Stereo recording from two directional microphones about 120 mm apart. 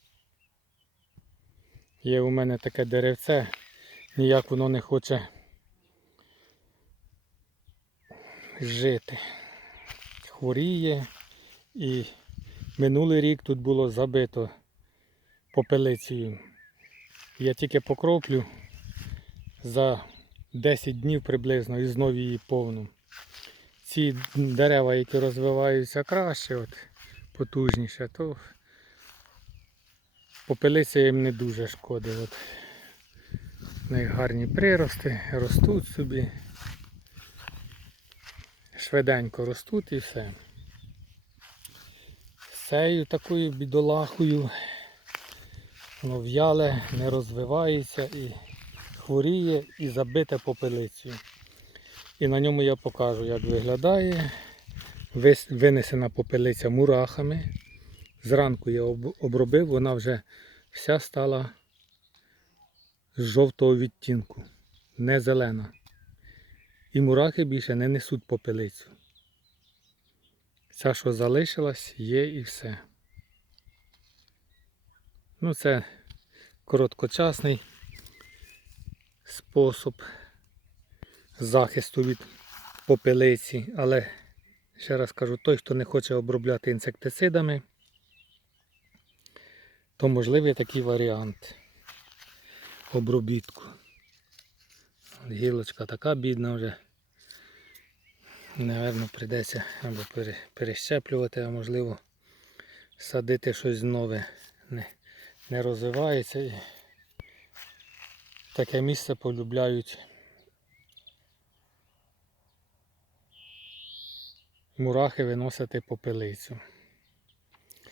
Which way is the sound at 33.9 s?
20° right (ahead or behind).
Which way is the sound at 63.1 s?
35° right (ahead or behind).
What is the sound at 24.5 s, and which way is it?
Speech, 50° right (ahead or behind).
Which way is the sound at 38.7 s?
30° right (ahead or behind).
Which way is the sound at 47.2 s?
40° right (ahead or behind).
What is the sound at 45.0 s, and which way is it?
Walk, 5° right (ahead or behind).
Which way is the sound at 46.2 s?
35° right (ahead or behind).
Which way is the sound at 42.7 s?
45° right (ahead or behind).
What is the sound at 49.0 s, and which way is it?
Speech, 55° right (ahead or behind).